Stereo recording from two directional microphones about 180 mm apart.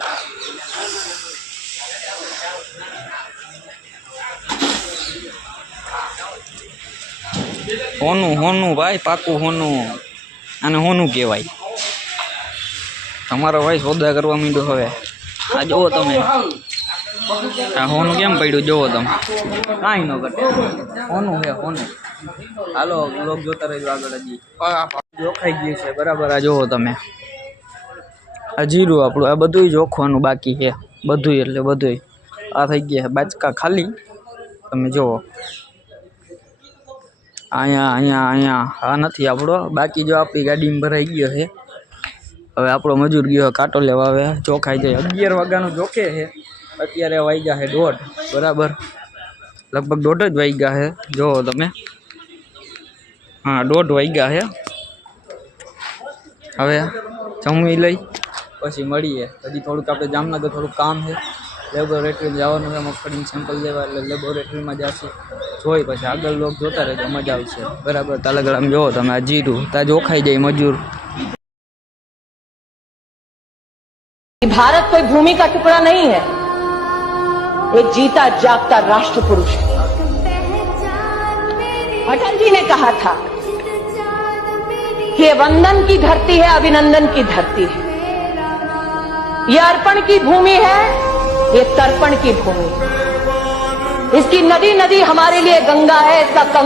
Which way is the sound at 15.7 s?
15° right (ahead or behind).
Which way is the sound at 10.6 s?
10° left (ahead or behind).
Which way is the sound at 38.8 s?
10° right (ahead or behind).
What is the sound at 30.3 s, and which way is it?
Speech, 25° right (ahead or behind).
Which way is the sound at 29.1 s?
10° right (ahead or behind).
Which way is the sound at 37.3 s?
20° right (ahead or behind).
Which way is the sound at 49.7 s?
10° right (ahead or behind).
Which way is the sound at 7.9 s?
5° right (ahead or behind).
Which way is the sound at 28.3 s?
20° right (ahead or behind).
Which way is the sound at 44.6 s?
10° right (ahead or behind).